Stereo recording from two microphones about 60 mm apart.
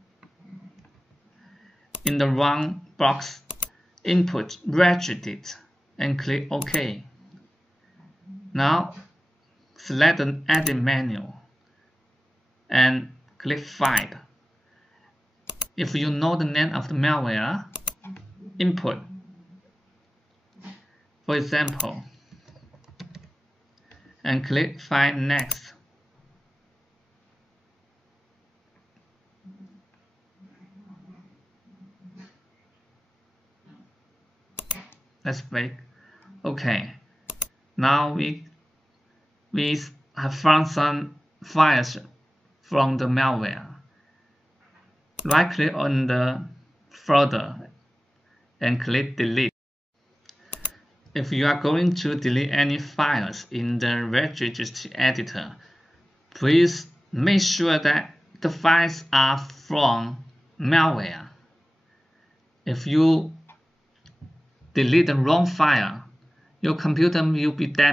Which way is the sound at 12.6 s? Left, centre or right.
Centre.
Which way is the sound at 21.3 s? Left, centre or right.
Centre.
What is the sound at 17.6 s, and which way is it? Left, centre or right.
Computer keyboard, left.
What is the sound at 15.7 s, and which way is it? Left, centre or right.
Speech, centre.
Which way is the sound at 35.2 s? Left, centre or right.
Centre.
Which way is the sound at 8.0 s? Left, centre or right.
Centre.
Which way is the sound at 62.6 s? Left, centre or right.
Centre.